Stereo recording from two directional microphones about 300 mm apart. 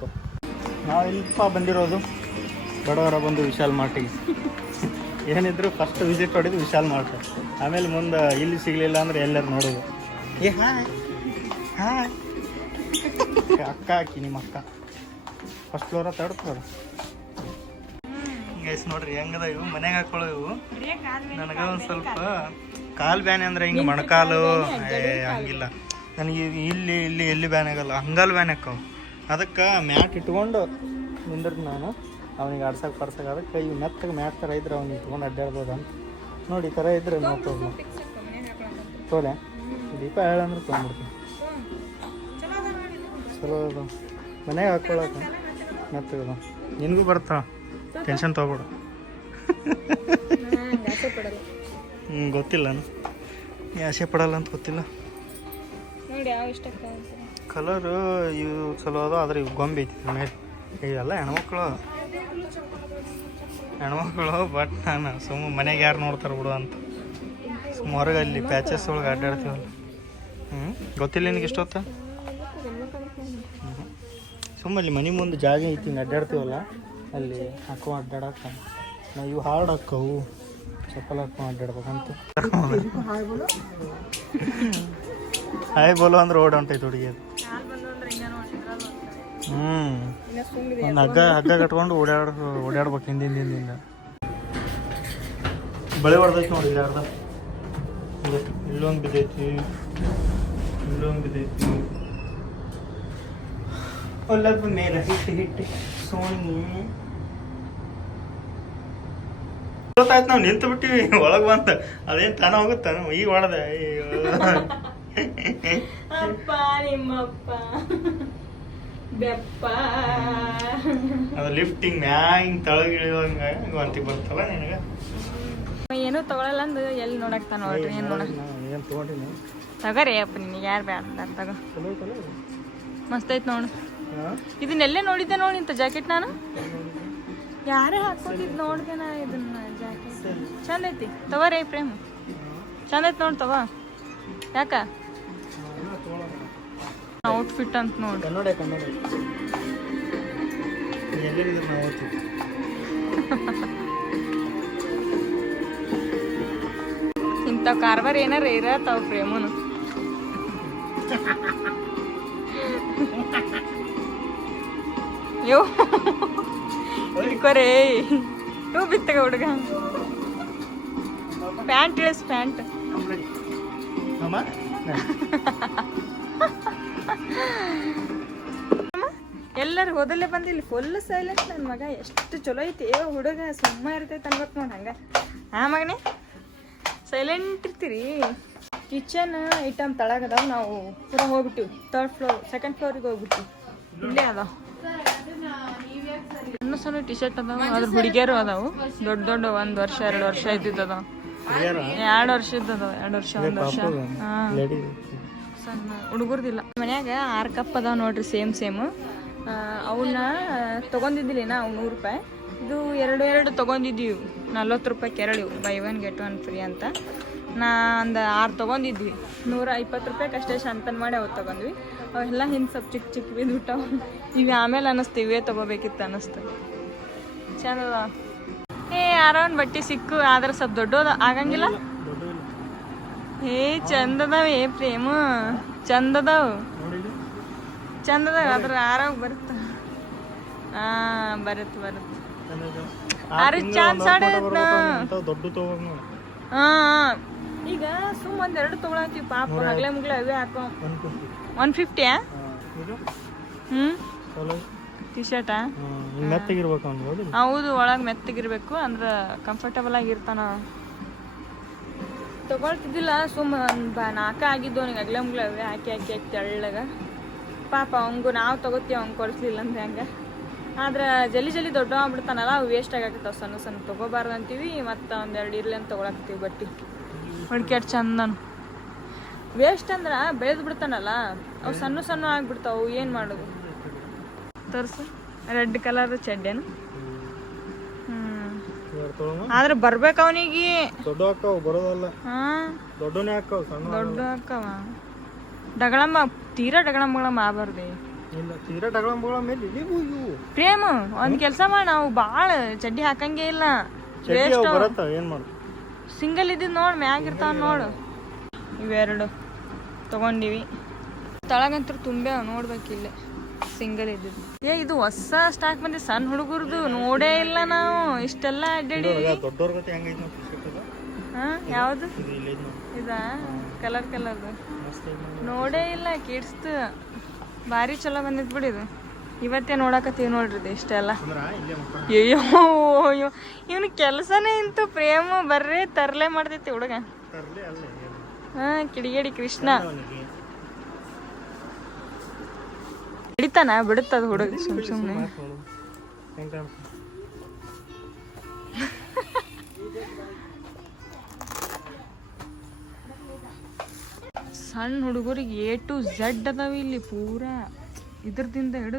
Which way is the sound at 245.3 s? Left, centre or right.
Centre.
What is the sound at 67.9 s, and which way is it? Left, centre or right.
A man's voice, centre.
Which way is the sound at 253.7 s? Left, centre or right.
Centre.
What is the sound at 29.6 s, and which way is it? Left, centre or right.
Speech, right.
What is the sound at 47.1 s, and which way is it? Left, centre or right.
Speech, centre.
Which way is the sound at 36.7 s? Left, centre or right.
Centre.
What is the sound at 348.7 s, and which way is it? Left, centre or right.
Music, centre.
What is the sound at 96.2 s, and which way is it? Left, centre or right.
A man's voice, centre.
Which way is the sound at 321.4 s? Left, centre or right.
Centre.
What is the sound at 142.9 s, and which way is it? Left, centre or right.
Speech, centre.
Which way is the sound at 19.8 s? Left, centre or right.
Centre.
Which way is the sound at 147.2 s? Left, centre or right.
Centre.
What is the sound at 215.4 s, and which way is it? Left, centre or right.
Speech, centre.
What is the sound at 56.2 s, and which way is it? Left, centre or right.
A woman's voice, centre.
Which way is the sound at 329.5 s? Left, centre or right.
Centre.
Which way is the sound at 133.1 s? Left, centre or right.
Centre.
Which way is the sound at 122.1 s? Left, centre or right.
Centre.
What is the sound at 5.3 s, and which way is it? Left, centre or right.
Speech, centre.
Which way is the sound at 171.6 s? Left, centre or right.
Centre.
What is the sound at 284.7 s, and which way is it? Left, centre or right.
A woman's voice, centre.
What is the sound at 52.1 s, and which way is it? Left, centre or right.
A man's voice, centre.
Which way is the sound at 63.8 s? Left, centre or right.
Centre.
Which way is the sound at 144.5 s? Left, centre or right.
Centre.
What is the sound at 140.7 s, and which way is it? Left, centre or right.
Speech, centre.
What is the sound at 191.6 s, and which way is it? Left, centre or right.
Speech, centre.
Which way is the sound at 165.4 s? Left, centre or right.
Centre.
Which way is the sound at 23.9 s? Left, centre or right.
Centre.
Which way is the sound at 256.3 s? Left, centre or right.
Left.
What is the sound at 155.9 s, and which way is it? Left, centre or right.
Music, centre.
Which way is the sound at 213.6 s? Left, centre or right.
Centre.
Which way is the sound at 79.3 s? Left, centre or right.
Centre.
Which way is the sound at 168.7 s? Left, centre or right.
Centre.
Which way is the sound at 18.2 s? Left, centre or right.
Centre.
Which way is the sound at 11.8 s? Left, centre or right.
Centre.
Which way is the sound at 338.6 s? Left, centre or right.
Centre.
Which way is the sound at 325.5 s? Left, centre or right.
Centre.